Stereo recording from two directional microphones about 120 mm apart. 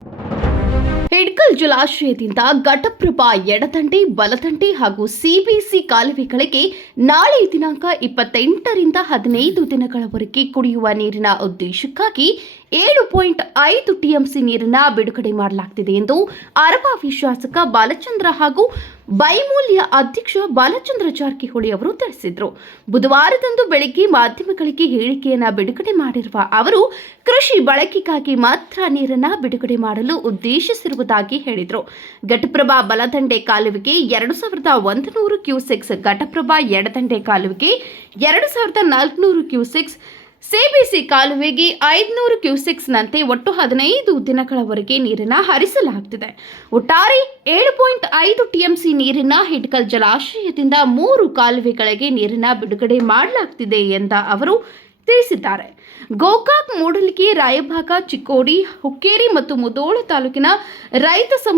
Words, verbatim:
ಹಿಡ್ಕಲ್ ಜಲಾಶಯದಿಂದ ಘಟಪ್ರಭಾ ಎಡದಂಡೆ ಬಲದಂಡೆ ಹಾಗೂ ಸಿಬಿಸಿ ಕಾಲುವೆಗಳಿಗೆ ನಾಳೆ ದಿನಾಂಕ ಇಪ್ಪತ್ತೆಂಟರಿಂದ ಹದಿನೈದು ದಿನಗಳವರೆಗೆ ಕುಡಿಯುವ ನೀರಿನ ಉದ್ದೇಶಕ್ಕಾಗಿ ಏಳು ಪಾಯಿಂಟ್ ಐದು ಟಿಎಂಸಿ ನೀರನ್ನು ಬಿಡುಗಡೆ ಮಾಡಲಾಗುತ್ತಿದೆ ಎಂದು ಅರಬಾವಿ ಶಾಸಕ ಬಾಲಚಂದ್ರ ಹಾಗೂ ಬೈಮೂಲ್ಯ ಅಧ್ಯಕ್ಷ ಬಾಲಚಂದ್ರ ಜಾರಕಿಹೊಳಿ ಅವರು ತಿಳಿಸಿದರು. ಬುಧವಾರದಂದು ಬೆಳಗ್ಗೆ ಮಾಧ್ಯಮಗಳಿಗೆ ಹೇಳಿಕೆಯನ್ನು ಬಿಡುಗಡೆ ಮಾಡಿರುವ ಅವರು ಕೃಷಿ ಬಳಕೆಗಾಗಿ ಮಾತ್ರ ನೀರನ್ನು ಬಿಡುಗಡೆ ಮಾಡಲು ಉದ್ದೇಶಿಸಿರುವುದಾಗಿ ಹೇಳಿದರು. ಘಟಪ್ರಭಾ ಬಲದಂಡೆ ಕಾಲುವೆಗೆ ಎರಡು ಸಾವಿರದ ಒಂದು ನೂರು ಕ್ಯೂಸೆಕ್ಸ್, ಘಟಪ್ರಭಾ ಎಡದಂಡೆ ಕಾಲುವೆಗೆ ಎರಡು ಸಾವಿರದ ನಾಲ್ಕುನೂರು ಕ್ಯೂಸೆಕ್ಸ್, ಸಿಬಿಸಿ ಕಾಲುವೆಗೆ ಐದುನೂರು ಕ್ಯೂಸೆಕ್ಸ್ನಂತೆ ಒಟ್ಟು ಹದಿನೈದು ದಿನಗಳವರೆಗೆ ನೀರನ್ನು ಹರಿಸಲಾಗುತ್ತಿದೆ. ಒಟ್ಟಾರೆ ಏಳು ಪಾಯಿಂಟ್ ಐದು ಟಿಎಂಸಿ ನೀರನ್ನು ಹಿಡ್ಕಲ್ ಜಲಾಶಯದಿಂದ ಮೂರು ಕಾಲುವೆಗಳಿಗೆ ನೀರನ್ನು ಬಿಡುಗಡೆ ಮಾಡಲಾಗುತ್ತಿದೆ ಎಂದು ಅವರು ತಿಳಿಸಿದ್ದಾರೆ. ಗೋಕಾಕ್, ಮೂಡಲಗಿ, ರಾಯಭಾಗ, ಚಿಕ್ಕೋಡಿ, ಹುಕ್ಕೇರಿ ಮತ್ತು ಮುಧೋಳ ತಾಲೂಕಿನ ರೈತ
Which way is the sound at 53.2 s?
35° right (ahead or behind).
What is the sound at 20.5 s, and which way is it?
A woman's voice, 20° right (ahead or behind).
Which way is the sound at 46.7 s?
20° right (ahead or behind).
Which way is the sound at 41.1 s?
5° right (ahead or behind).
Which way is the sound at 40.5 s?
15° right (ahead or behind).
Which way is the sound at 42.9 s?
25° right (ahead or behind).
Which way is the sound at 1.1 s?
15° right (ahead or behind).